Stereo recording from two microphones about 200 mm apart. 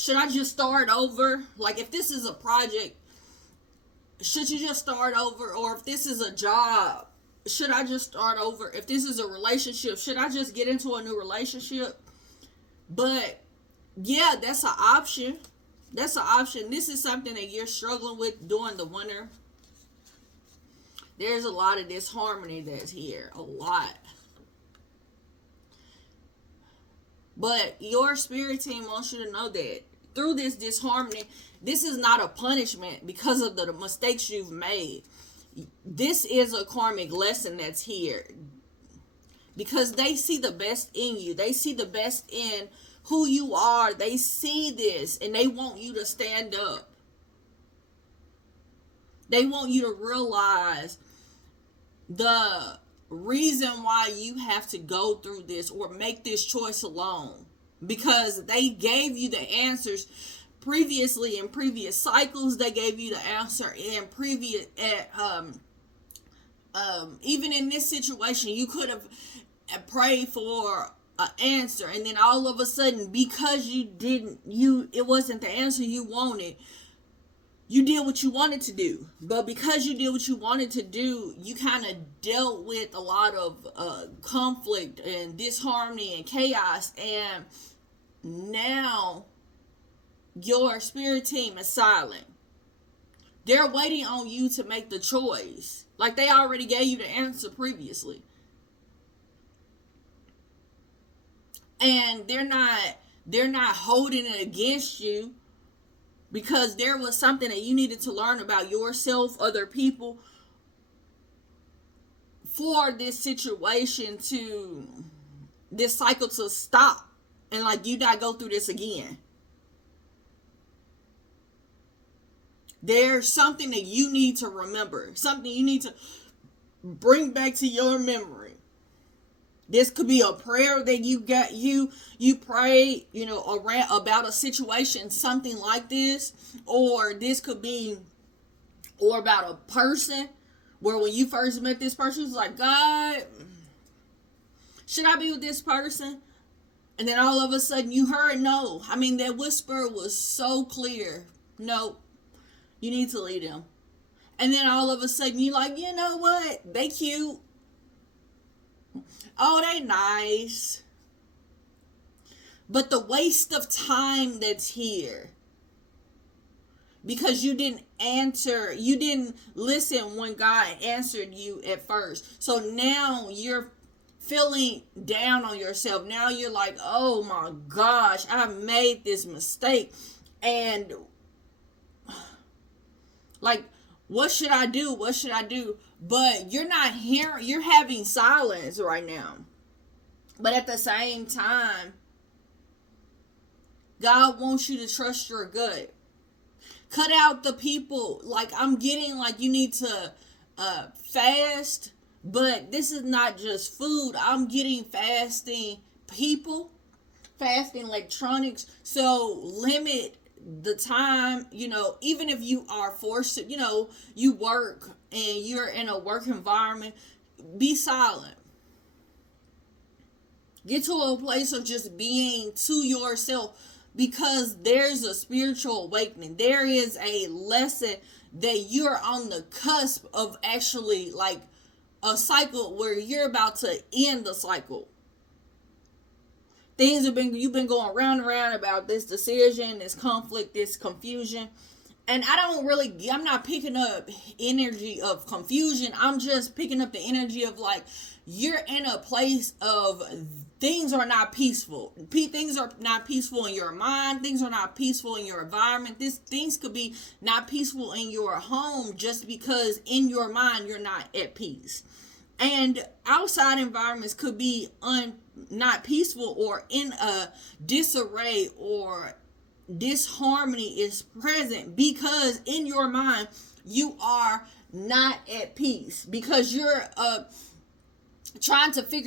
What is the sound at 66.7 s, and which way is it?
A woman's voice, 35° right (ahead or behind).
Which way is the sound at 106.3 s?
35° right (ahead or behind).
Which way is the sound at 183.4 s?
35° right (ahead or behind).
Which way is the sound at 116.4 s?
35° right (ahead or behind).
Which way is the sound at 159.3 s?
35° right (ahead or behind).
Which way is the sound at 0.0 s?
35° right (ahead or behind).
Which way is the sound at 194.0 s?
35° right (ahead or behind).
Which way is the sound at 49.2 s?
30° right (ahead or behind).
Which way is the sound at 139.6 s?
35° right (ahead or behind).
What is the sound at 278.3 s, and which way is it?
Speech, 35° right (ahead or behind).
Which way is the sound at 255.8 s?
35° right (ahead or behind).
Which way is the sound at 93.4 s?
35° right (ahead or behind).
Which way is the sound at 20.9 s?
35° right (ahead or behind).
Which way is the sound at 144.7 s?
35° right (ahead or behind).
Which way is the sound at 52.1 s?
35° right (ahead or behind).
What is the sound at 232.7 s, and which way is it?
A woman's voice, 35° right (ahead or behind).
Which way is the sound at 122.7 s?
35° right (ahead or behind).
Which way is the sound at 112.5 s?
35° right (ahead or behind).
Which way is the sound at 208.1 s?
35° right (ahead or behind).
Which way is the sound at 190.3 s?
40° right (ahead or behind).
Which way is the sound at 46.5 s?
35° right (ahead or behind).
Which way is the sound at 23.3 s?
35° right (ahead or behind).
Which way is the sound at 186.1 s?
35° right (ahead or behind).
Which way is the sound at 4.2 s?
40° right (ahead or behind).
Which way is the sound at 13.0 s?
35° right (ahead or behind).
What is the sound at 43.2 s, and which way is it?
Speech, 35° right (ahead or behind).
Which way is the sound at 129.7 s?
35° right (ahead or behind).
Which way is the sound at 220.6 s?
35° right (ahead or behind).